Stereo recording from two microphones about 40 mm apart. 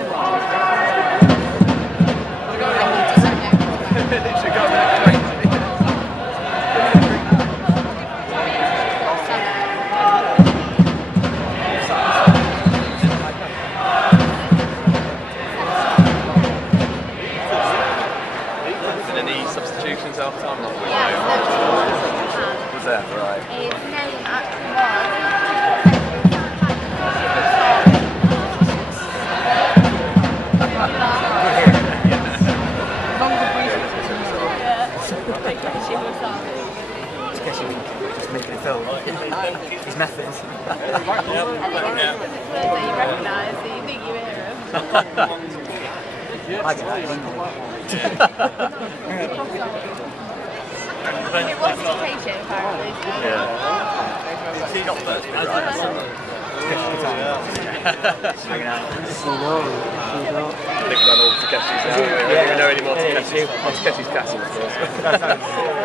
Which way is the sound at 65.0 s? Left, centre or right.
Right.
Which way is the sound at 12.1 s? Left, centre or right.
Left.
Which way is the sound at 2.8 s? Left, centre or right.
Left.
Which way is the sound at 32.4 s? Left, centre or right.
Centre.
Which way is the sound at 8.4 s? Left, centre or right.
Centre.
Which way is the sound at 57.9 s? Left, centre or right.
Left.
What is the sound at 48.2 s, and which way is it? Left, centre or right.
Speech, right.